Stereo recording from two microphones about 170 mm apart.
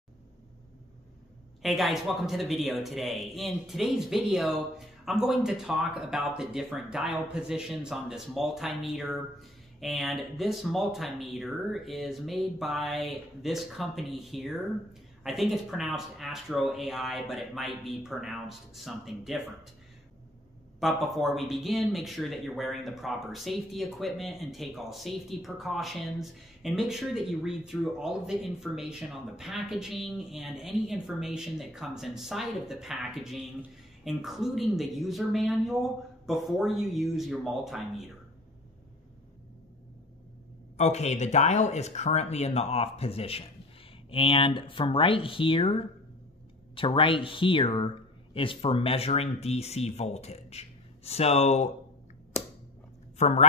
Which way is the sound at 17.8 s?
Centre (ahead or behind).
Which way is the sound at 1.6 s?
Centre (ahead or behind).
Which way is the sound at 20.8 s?
Centre (ahead or behind).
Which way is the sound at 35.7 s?
Centre (ahead or behind).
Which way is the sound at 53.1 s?
40° left (ahead or behind).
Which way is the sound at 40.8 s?
40° left (ahead or behind).